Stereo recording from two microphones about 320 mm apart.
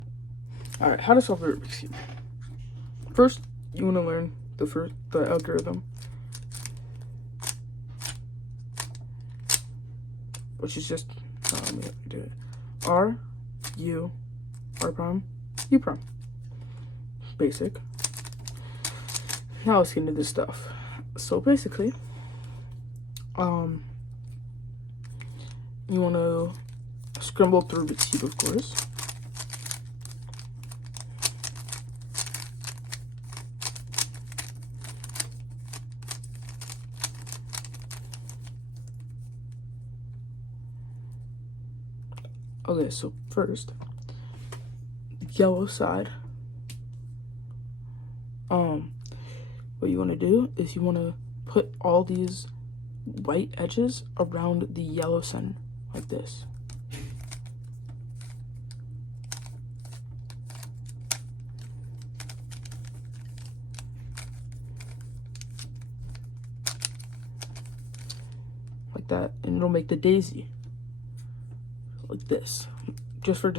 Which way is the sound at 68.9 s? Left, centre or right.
Centre.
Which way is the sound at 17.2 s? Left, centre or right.
Centre.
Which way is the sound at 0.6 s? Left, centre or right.
Left.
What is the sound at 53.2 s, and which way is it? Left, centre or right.
Speech, centre.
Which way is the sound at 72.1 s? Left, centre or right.
Centre.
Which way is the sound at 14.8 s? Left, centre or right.
Centre.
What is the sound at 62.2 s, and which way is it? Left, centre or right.
Typing, centre.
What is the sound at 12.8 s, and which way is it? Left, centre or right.
Speech, centre.